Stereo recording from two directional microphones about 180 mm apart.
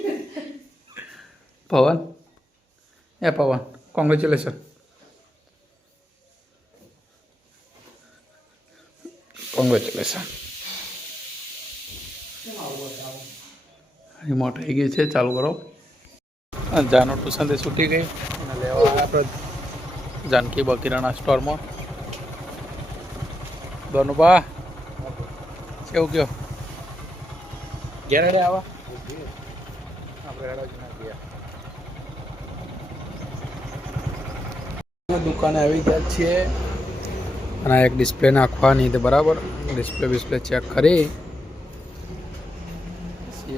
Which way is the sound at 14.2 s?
Centre (ahead or behind).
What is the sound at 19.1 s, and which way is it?
Speech, 65° right (ahead or behind).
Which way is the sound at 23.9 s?
5° right (ahead or behind).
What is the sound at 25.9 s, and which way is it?
Speech, centre (ahead or behind).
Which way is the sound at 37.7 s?
10° left (ahead or behind).